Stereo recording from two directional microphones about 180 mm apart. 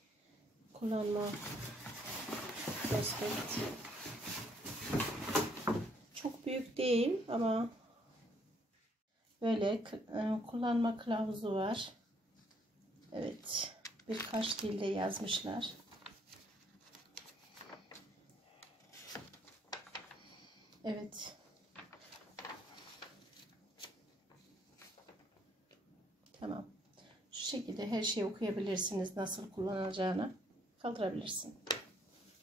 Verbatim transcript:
Kullanma prospekt. Çok büyük değil ama böyle kullanma kılavuzu var. Evet, birkaç dilde yazmışlar. Evet. Tamam. Şu şekilde her şeyi okuyabilirsiniz. Nasıl kullanılacağını kaldırabilirsin.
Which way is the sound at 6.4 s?
35° right (ahead or behind).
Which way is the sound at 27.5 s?
25° right (ahead or behind).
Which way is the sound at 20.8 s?
25° right (ahead or behind).